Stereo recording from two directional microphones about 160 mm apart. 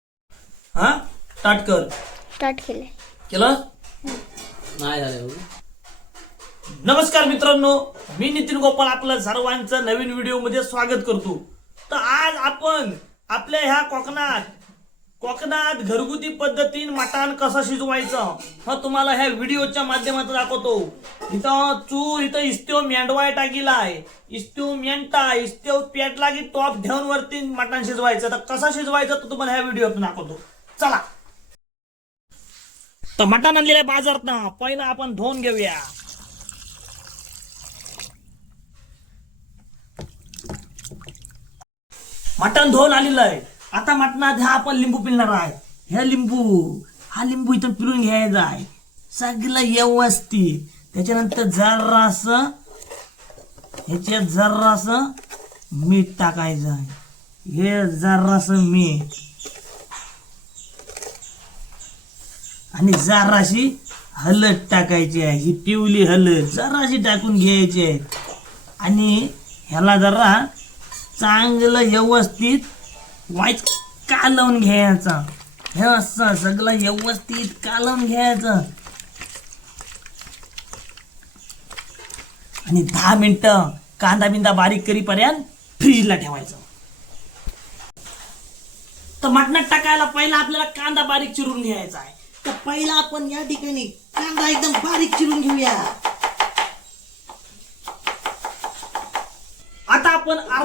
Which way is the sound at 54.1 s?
30° left (ahead or behind).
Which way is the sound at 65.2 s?
10° left (ahead or behind).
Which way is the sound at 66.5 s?
25° left (ahead or behind).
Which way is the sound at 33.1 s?
35° right (ahead or behind).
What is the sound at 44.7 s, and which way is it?
Speech, 10° left (ahead or behind).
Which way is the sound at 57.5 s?
5° left (ahead or behind).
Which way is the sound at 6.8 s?
Centre (ahead or behind).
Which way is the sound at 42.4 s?
5° right (ahead or behind).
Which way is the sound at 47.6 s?
25° left (ahead or behind).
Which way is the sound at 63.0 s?
25° left (ahead or behind).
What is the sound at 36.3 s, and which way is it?
Water, 10° right (ahead or behind).